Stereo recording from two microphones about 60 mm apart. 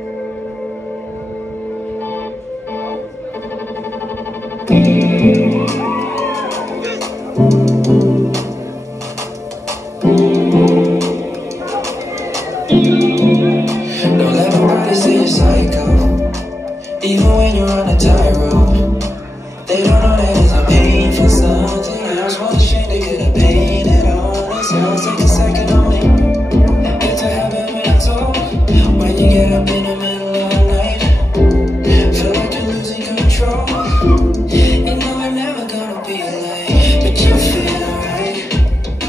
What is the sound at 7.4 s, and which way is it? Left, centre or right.
Music, right.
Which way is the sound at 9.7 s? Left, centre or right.
Right.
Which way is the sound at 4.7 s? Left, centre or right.
Left.